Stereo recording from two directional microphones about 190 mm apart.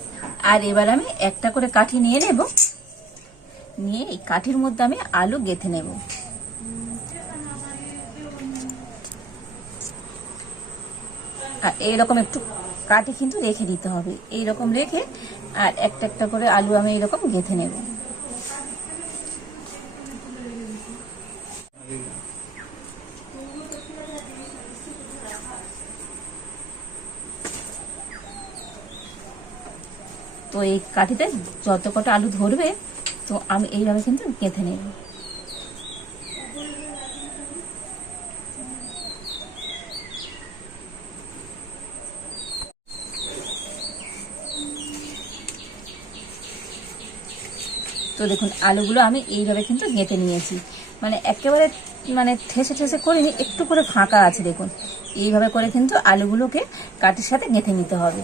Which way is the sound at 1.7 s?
10° left (ahead or behind).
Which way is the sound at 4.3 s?
5° left (ahead or behind).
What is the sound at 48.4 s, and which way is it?
A woman's voice, 25° left (ahead or behind).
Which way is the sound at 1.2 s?
20° left (ahead or behind).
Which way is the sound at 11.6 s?
15° left (ahead or behind).